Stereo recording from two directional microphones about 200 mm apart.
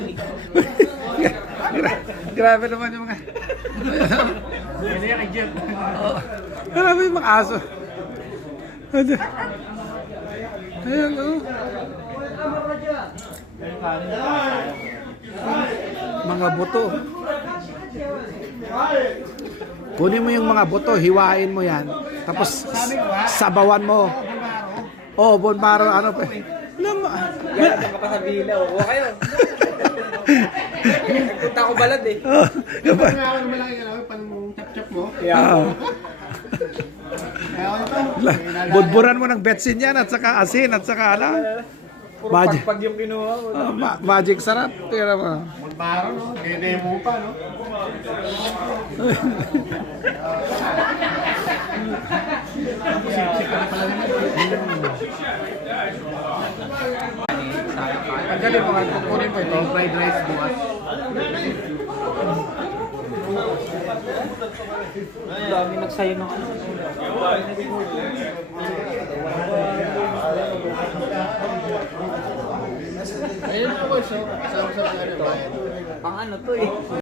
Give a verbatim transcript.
Grabe naman yung mga... Yan yan kay Jeff. Grabe yung mga aso. Ayan o. Mga buto. Kunin mo yung mga buto, hiwain mo yan. Tapos sabawan mo. Oh, bone marrow, ano pa. Yan, ka pa sa villa. Huwag kayo. Nagpunta ako balad eh. Yung pa nga ako malaki ka lang, pang chap-chap mo. Budburan mo ng betsin yan at saka asin at saka ala. Puro pagpag yung kinuha mo. Uh, ma magic sarap. Tira mo. Magbaro, no? Demo pa, no? Sip-sip ka na pala naman. Pagdaling mga kukunin ko ito, fried rice bukas. Dami nagsayo ng ano. Ayun po, so, sa-usap na rin. Pang ano to eh.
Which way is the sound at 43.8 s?
25° left (ahead or behind).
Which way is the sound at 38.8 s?
35° left (ahead or behind).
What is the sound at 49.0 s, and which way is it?
Speech, 25° left (ahead or behind).